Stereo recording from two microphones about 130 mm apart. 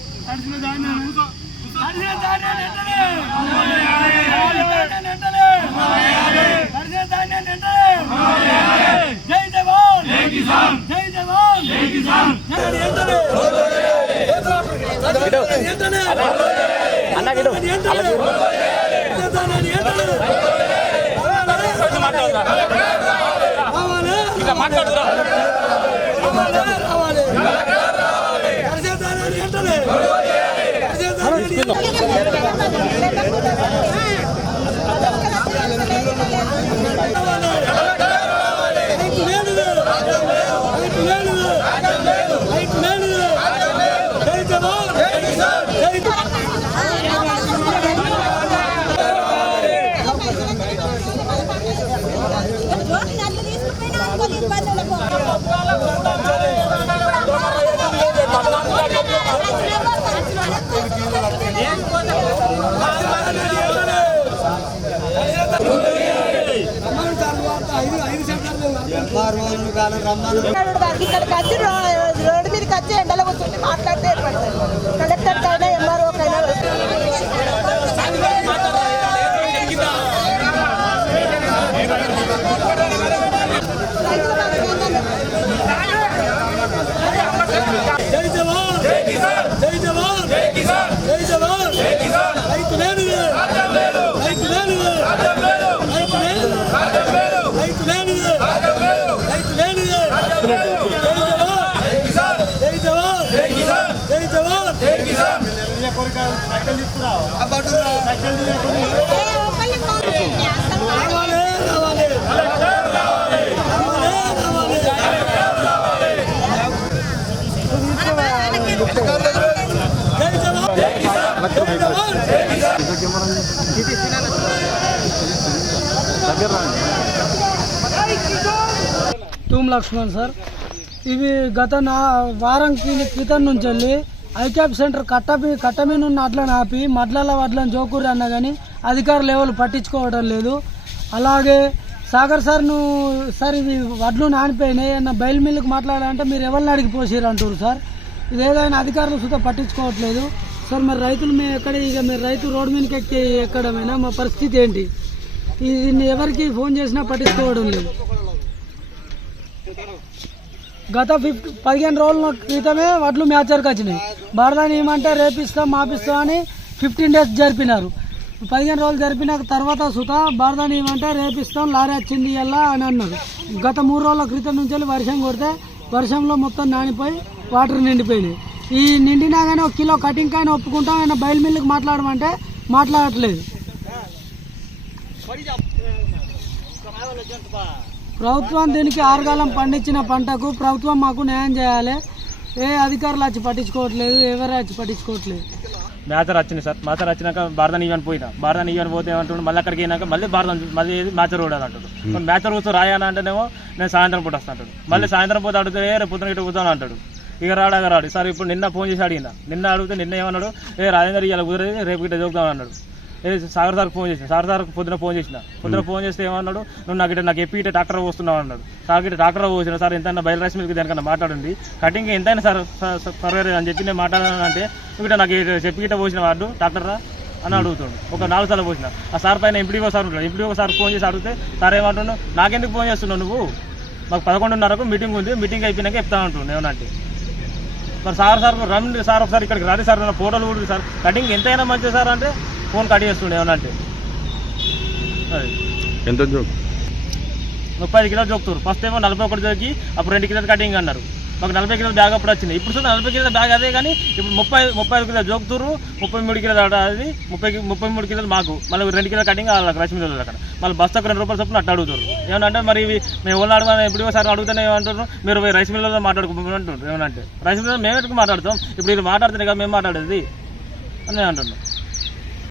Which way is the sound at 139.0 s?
30° right (ahead or behind).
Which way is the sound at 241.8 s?
30° right (ahead or behind).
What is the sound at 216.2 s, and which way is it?
Speech, 10° right (ahead or behind).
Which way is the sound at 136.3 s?
15° right (ahead or behind).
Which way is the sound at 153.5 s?
35° right (ahead or behind).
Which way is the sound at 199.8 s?
10° right (ahead or behind).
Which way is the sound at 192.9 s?
30° right (ahead or behind).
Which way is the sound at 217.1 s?
35° right (ahead or behind).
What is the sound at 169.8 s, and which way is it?
Speech, 40° right (ahead or behind).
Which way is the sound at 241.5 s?
10° right (ahead or behind).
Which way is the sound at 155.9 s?
25° right (ahead or behind).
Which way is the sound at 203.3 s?
25° right (ahead or behind).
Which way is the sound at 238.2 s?
15° right (ahead or behind).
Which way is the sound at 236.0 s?
15° right (ahead or behind).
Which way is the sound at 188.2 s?
40° right (ahead or behind).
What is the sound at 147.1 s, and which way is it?
A man's voice, 10° right (ahead or behind).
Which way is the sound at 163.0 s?
10° right (ahead or behind).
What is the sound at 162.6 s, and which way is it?
Speech, 35° right (ahead or behind).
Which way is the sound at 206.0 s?
20° right (ahead or behind).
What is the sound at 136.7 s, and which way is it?
Speech, 35° right (ahead or behind).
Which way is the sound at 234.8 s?
25° right (ahead or behind).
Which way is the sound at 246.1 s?
Centre (ahead or behind).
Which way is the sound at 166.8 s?
25° right (ahead or behind).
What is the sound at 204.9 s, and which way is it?
Speech, 10° right (ahead or behind).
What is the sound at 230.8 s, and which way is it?
Speech, 20° right (ahead or behind).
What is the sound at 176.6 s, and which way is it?
Speech, 40° right (ahead or behind).